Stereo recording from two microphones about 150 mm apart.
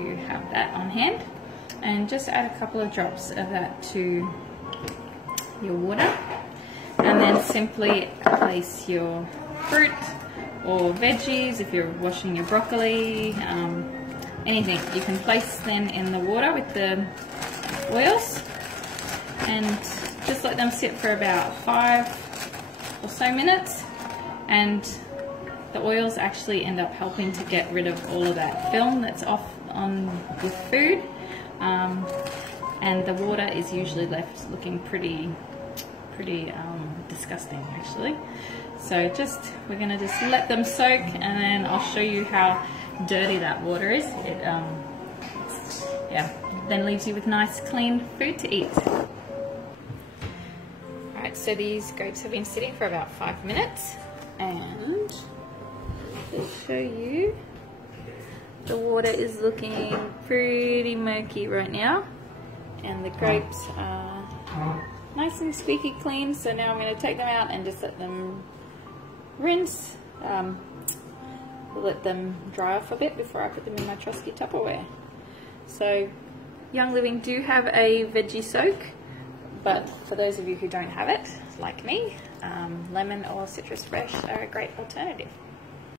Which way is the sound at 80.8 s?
15° right (ahead or behind).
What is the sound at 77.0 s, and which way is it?
A woman's voice, 65° right (ahead or behind).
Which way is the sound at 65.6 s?
55° right (ahead or behind).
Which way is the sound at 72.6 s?
45° right (ahead or behind).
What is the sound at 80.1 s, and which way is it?
A woman's voice, 30° right (ahead or behind).